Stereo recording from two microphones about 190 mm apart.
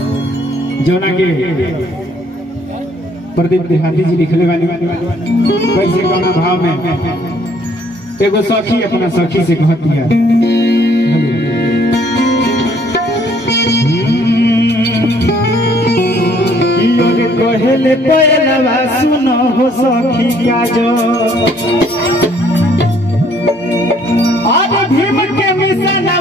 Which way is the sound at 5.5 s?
65° left (ahead or behind).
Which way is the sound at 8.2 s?
60° left (ahead or behind).